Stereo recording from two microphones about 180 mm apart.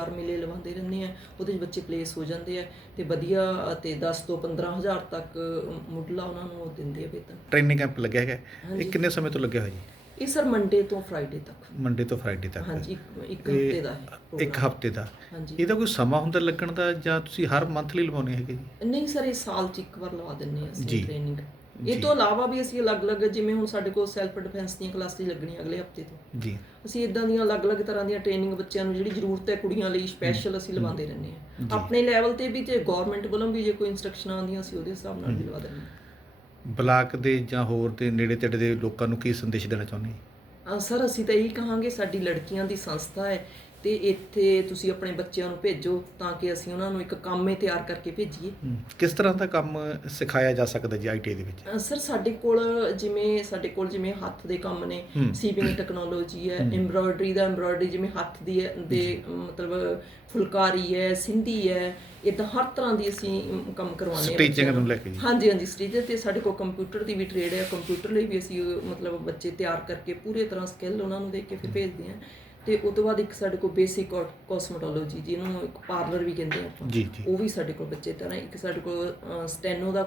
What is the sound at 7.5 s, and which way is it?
Speech, centre (ahead or behind).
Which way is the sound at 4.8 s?
5° left (ahead or behind).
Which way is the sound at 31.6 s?
5° left (ahead or behind).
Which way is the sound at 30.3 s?
30° left (ahead or behind).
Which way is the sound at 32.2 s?
35° left (ahead or behind).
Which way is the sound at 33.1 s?
5° left (ahead or behind).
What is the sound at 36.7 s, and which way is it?
Speech, centre (ahead or behind).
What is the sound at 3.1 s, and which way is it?
Speech, 5° left (ahead or behind).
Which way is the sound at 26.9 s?
5° left (ahead or behind).